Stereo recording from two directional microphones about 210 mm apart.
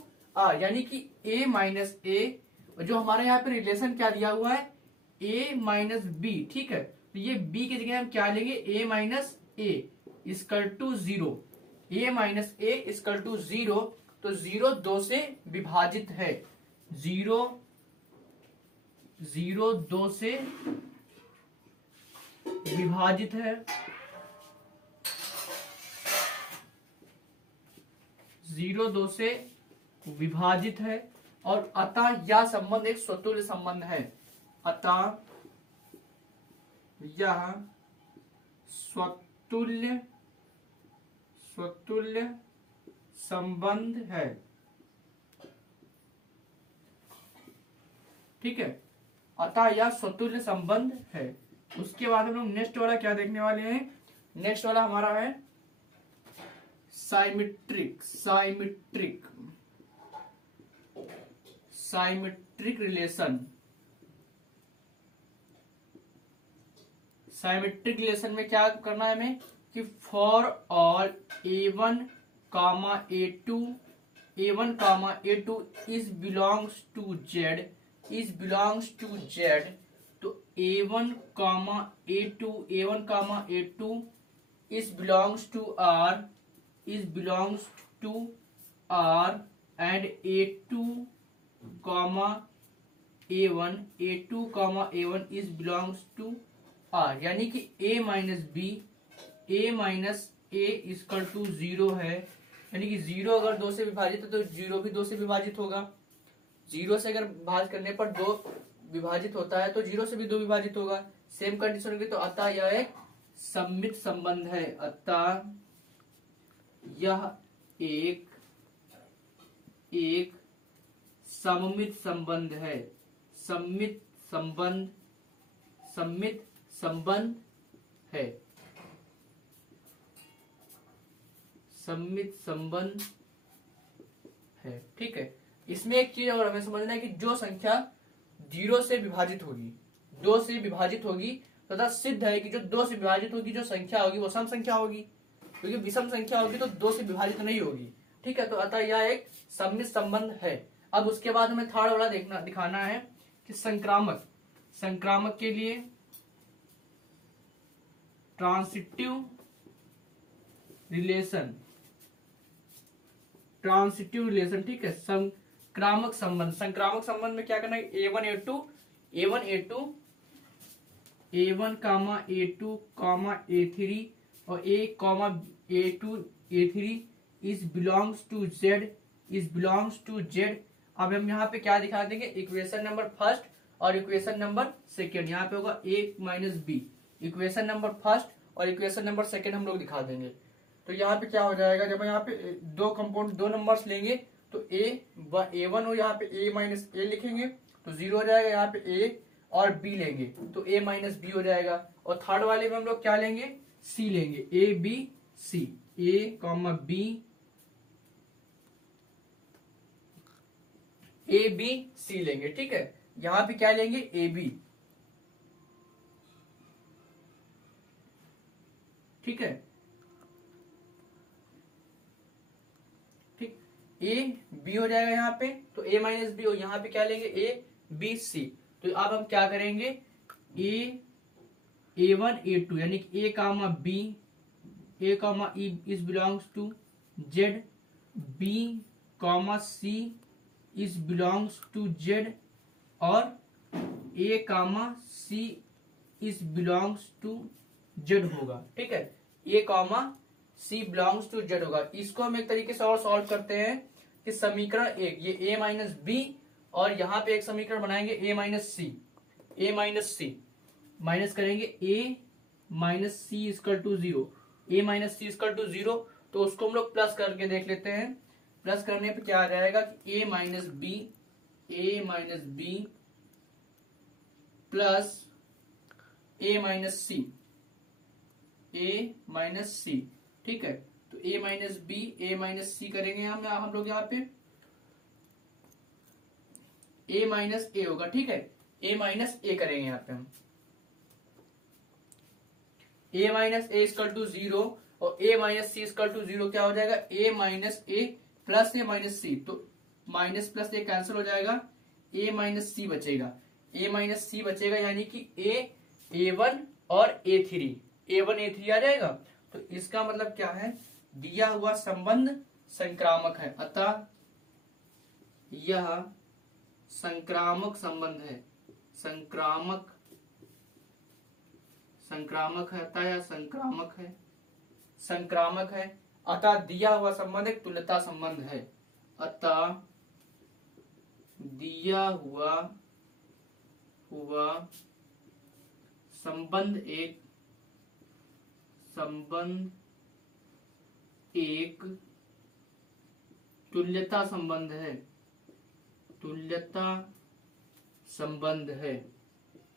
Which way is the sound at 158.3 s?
Centre (ahead or behind).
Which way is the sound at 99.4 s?
5° right (ahead or behind).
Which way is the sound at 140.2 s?
15° right (ahead or behind).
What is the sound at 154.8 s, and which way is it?
Speech, 5° right (ahead or behind).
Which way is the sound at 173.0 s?
Centre (ahead or behind).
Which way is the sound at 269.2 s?
15° right (ahead or behind).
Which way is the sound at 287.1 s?
15° right (ahead or behind).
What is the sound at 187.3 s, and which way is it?
Speech, 5° right (ahead or behind).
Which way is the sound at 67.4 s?
10° right (ahead or behind).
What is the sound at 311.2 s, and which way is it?
Speech, 20° right (ahead or behind).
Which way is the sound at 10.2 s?
5° right (ahead or behind).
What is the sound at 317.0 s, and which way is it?
Speech, 15° right (ahead or behind).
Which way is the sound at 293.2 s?
10° right (ahead or behind).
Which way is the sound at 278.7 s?
15° right (ahead or behind).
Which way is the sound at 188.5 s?
20° right (ahead or behind).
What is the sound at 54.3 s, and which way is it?
Speech, 20° right (ahead or behind).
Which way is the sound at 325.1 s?
15° right (ahead or behind).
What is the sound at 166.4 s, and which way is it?
Speech, centre (ahead or behind).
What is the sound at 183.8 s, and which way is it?
Speech, 10° right (ahead or behind).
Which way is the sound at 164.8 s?
5° left (ahead or behind).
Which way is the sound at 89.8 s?
10° right (ahead or behind).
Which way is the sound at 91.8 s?
10° right (ahead or behind).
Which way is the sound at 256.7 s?
5° right (ahead or behind).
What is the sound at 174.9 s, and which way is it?
Speech, centre (ahead or behind).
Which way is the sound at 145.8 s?
15° right (ahead or behind).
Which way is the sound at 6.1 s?
5° right (ahead or behind).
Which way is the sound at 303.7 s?
15° right (ahead or behind).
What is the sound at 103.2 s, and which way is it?
A man's voice, 10° right (ahead or behind).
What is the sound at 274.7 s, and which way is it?
Speech, 20° right (ahead or behind).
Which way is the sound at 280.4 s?
20° right (ahead or behind).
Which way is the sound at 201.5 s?
10° right (ahead or behind).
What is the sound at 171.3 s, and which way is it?
Speech, centre (ahead or behind).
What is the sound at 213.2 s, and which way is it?
Speech, 15° right (ahead or behind).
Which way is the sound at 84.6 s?
15° right (ahead or behind).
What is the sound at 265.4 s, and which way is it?
Speech, centre (ahead or behind).